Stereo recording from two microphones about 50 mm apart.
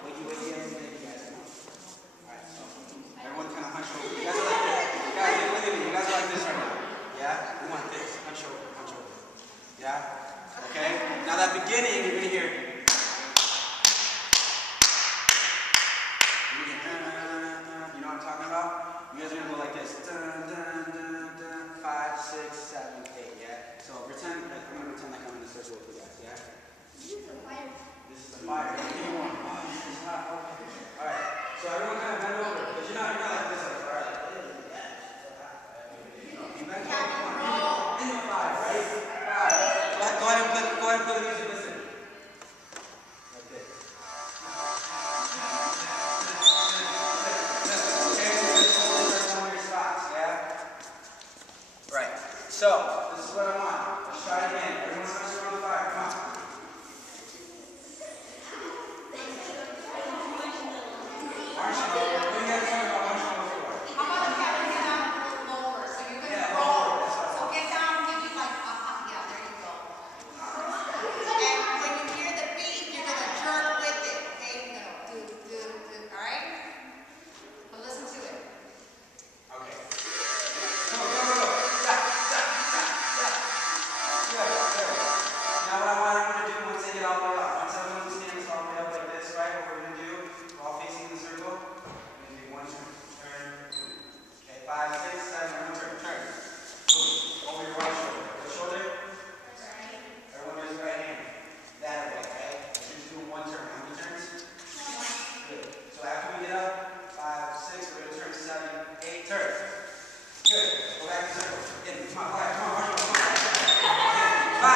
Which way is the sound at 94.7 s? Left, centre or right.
Centre.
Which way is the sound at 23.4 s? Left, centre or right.
Centre.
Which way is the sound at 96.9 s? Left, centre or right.
Centre.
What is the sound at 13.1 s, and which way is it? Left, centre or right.
Tap, centre.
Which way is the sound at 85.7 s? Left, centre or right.
Centre.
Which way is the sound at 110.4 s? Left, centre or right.
Centre.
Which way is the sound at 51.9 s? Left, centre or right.
Centre.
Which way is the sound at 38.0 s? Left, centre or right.
Centre.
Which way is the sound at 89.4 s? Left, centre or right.
Centre.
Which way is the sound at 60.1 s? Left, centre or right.
Centre.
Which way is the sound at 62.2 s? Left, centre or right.
Centre.